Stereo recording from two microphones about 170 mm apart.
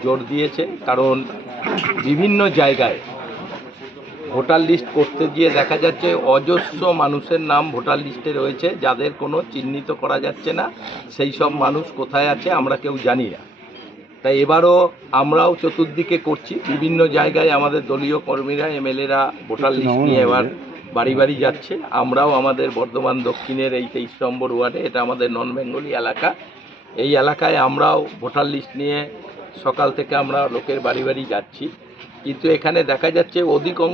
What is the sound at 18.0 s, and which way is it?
Speech, 35° left (ahead or behind).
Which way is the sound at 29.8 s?
30° left (ahead or behind).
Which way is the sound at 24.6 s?
30° left (ahead or behind).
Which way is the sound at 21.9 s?
30° left (ahead or behind).